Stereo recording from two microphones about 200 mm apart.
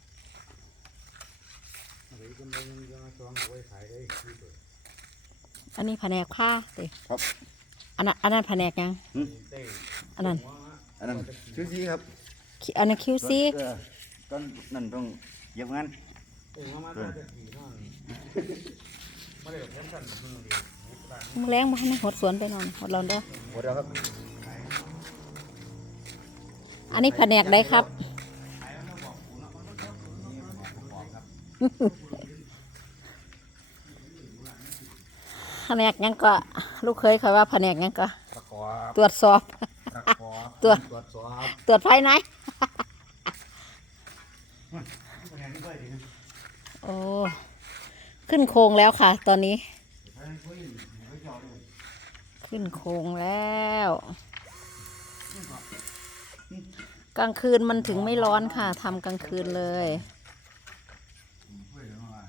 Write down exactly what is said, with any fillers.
อันนี้แผนกผ้าเต้ครับอันนั้นอันนั้นแผนกยังอันนั้นอันนั้นคิวซีครับอันนั้นคิวซีก็นั่นต้องเย็บงั้นมึงแรงมาให้มันหดสวนไปนอนหดเราเด้อหดแล้วครับอันนี้แผนกใดครับแผนกยังก็ลูกเคยเคยว่าแผนกยังก็ตรวจสอบตรวจตรวจภายในโอ้ขึ้นโครงแล้วค่ะตอนนี้ขึ้นโครงแล้วกลางคืนมันถึงไม่ร้อนค่ะทำกลางคืนเลย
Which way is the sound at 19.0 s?
25° right (ahead or behind).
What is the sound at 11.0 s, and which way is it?
Speech, 5° left (ahead or behind).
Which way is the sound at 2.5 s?
60° right (ahead or behind).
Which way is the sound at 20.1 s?
15° right (ahead or behind).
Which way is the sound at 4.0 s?
55° right (ahead or behind).